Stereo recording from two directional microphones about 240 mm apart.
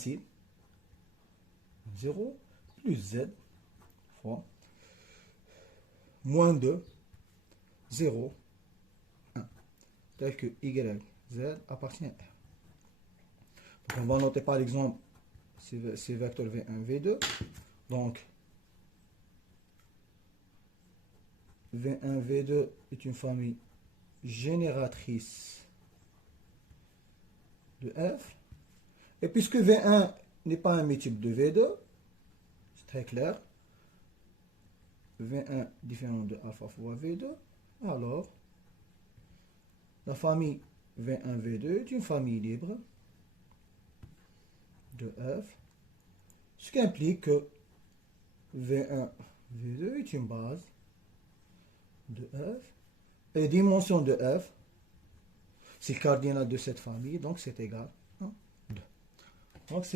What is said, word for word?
zéro plus z fois moins deux, zéro, un. Tel que y, z appartient à R. Donc on va noter par exemple ces vecteurs v un, v deux. Donc v un, v deux est une famille génératrice de F. Et puisque v un n'est pas un multiple de v deux, c'est très clair, v un différent de alpha fois v deux, alors la famille v un, v deux est une famille libre de F, ce qui implique que v un, v deux est une base de F, et dimension de F, c'est le cardinal de cette famille, donc c'est égal à deux. Donc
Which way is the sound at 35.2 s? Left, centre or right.
Right.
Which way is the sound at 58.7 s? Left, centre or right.
Right.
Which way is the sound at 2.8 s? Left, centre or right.
Right.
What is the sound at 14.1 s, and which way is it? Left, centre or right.
Speech, right.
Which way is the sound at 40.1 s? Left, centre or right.
Right.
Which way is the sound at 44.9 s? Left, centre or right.
Right.